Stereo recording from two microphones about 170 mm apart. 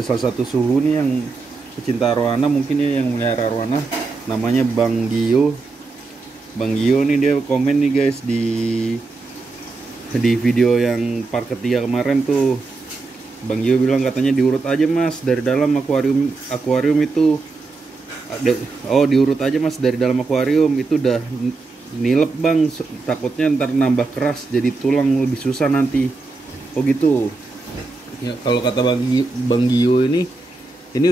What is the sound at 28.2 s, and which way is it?
Speech, 25° left (ahead or behind).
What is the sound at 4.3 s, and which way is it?
Speech, centre (ahead or behind).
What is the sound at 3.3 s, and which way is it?
Speech, 35° left (ahead or behind).